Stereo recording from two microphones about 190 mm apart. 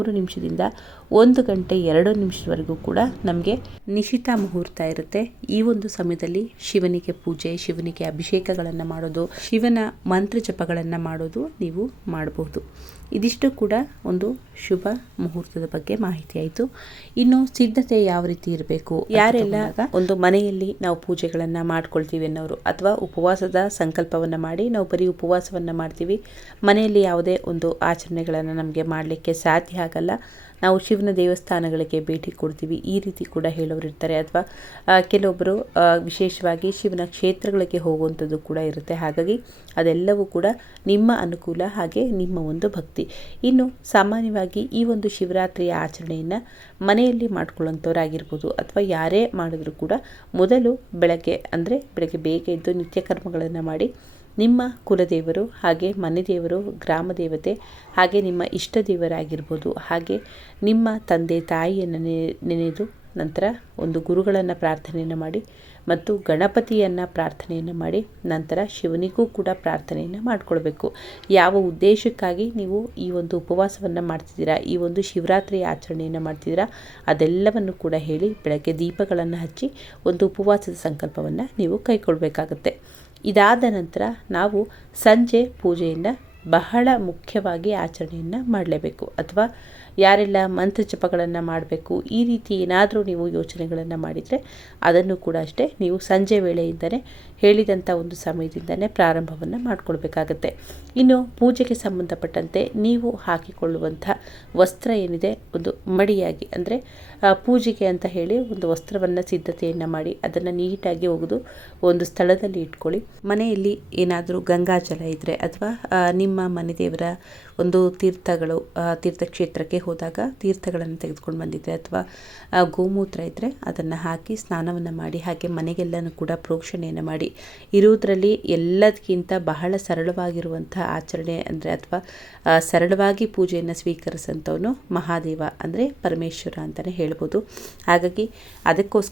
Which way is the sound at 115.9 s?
5° right (ahead or behind).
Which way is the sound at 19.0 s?
5° right (ahead or behind).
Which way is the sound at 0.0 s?
5° right (ahead or behind).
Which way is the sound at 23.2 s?
Centre (ahead or behind).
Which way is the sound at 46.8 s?
5° left (ahead or behind).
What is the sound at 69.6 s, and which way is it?
Speech, 5° left (ahead or behind).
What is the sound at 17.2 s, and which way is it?
Speech, 20° right (ahead or behind).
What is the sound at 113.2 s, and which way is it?
Speech, 10° right (ahead or behind).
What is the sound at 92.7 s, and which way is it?
Speech, 5° left (ahead or behind).